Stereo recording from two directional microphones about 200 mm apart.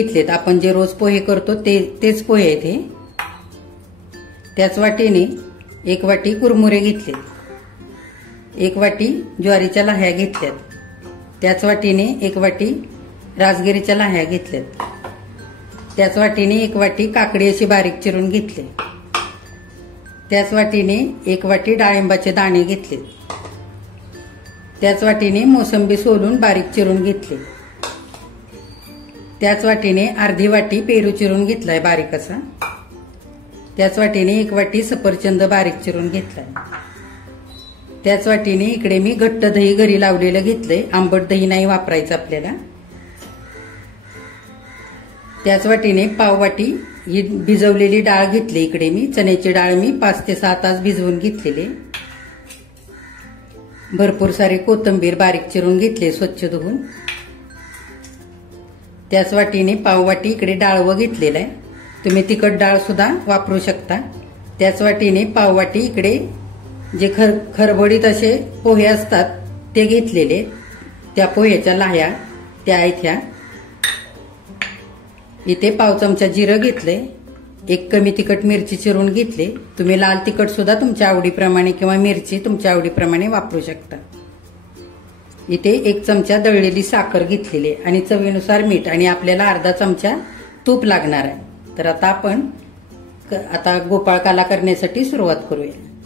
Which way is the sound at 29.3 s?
40° left (ahead or behind).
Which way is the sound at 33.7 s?
45° left (ahead or behind).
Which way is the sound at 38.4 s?
40° left (ahead or behind).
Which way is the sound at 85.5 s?
40° left (ahead or behind).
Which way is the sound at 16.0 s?
50° left (ahead or behind).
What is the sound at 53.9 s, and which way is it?
Speech, 40° left (ahead or behind).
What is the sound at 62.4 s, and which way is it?
A woman's voice, 45° left (ahead or behind).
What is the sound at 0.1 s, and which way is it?
A woman's voice, 45° left (ahead or behind).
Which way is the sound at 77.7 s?
40° left (ahead or behind).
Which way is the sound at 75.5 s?
40° left (ahead or behind).